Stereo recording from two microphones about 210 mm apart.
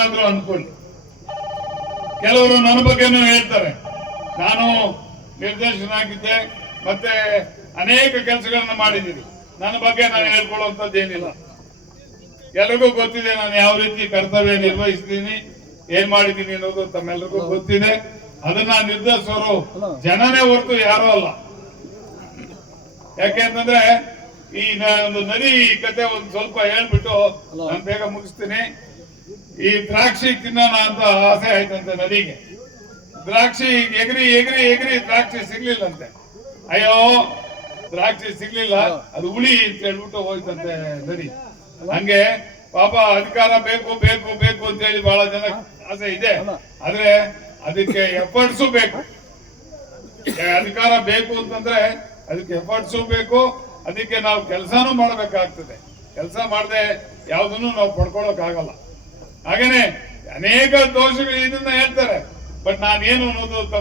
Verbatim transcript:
ಅನ್ಕೊಳ್ಳಿ. ಕೆಲವರು ನನ್ನ ಬಗ್ಗೆನೂ ಹೇಳ್ತಾರೆ, ನಾನು ನಿರ್ದೇಶನಾಗಿದ್ದೆ ಮತ್ತೆ ಅನೇಕ ಕೆಲಸಗಳನ್ನ ಮಾಡಿದ್ದೀನಿ, ನನ್ನ ಬಗ್ಗೆ ನಾನು ಹೇಳ್ಕೊಳ್ಳುವಂಥದ್ದು ಏನಿಲ್ಲ. ಎಲ್ರಿಗೂ ಗೊತ್ತಿದೆ ನಾನು ಯಾವ ರೀತಿ ಕರ್ತವ್ಯ ನಿರ್ವಹಿಸಿದ್ದೀನಿ, ಏನ್ ಮಾಡಿದ್ದೀನಿ ಅನ್ನೋದು ತಮ್ಮೆಲ್ಲರಿಗೂ ಗೊತ್ತಿದೆ. ಅದನ್ನ ನಿರ್ಧರಿಸೋರು ಜನನೇ ಹೊರತು ಯಾರೂ ಅಲ್ಲ. ಯಾಕೆಂತಂದ್ರೆ ಈ ಒಂದು ನದಿ ಕತೆ ಒಂದು ಸ್ವಲ್ಪ ಹೇಳ್ಬಿಟ್ಟು ನಾನು ಬೇಗ ಮುಗಿಸ್ತೀನಿ. ಈ ದ್ರಾಕ್ಷಿ ತಿನ್ನೋಣ ಅಂತ ಆಸೆ ಆಯ್ತಂತೆ ನದಿಗೆ. ದ್ರಾಕ್ಷಿ ಎಗರಿ ಎಗರಿ ಎಗರಿ ದ್ರಾಕ್ಷಿ ಸಿಗ್ಲಿಲ್ಲಂತೆ. ಅಯ್ಯೋ ದ್ರಾಕ್ಷಿ ಸಿಗ್ಲಿಲ್ಲ, ಅದು ಹುಳಿ ಅಂತ ಹೇಳ್ಬಿಟ್ಟು ಹೋಯ್ತಂತೆ ನದಿ. ಹಂಗೆ ಪಾಪ ಅಧಿಕಾರ ಬೇಕು ಬೇಕು ಬೇಕು ಅಂತ ಹೇಳಿ ಬಹಳ ಜನ ಆಸೆ ಇದೆ, ಆದ್ರೆ ಅದಕ್ಕೆ ಎಫರ್ಟ್ಸು ಬೇಕು. ಅಧಿಕಾರ ಬೇಕು ಅಂತಂದ್ರೆ ಅದಕ್ಕೆ ಎಫರ್ಟ್ಸು ಬೇಕು, ಅದಕ್ಕೆ ನಾವು ಕೆಲಸನೂ ಮಾಡಬೇಕಾಗ್ತದೆ. ಕೆಲಸ ಮಾಡದೆ ಯಾವುದನ್ನು ನಾವು ಪಡ್ಕೊಳ್ಳೋಕ್ ಆಗಲ್ಲ. ಹಾಗೇನೆ ಅನೇಕ ದೋಷಗಳು ಇದನ್ನ ಹೇಳ್ತಾರೆ, ಬಟ್ ನಾನೇನು ಅನ್ನೋದು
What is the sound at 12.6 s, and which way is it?
A man's voice, 55° right (ahead or behind).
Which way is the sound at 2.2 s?
55° right (ahead or behind).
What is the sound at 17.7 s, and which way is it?
A man's voice, 55° right (ahead or behind).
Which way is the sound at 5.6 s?
55° right (ahead or behind).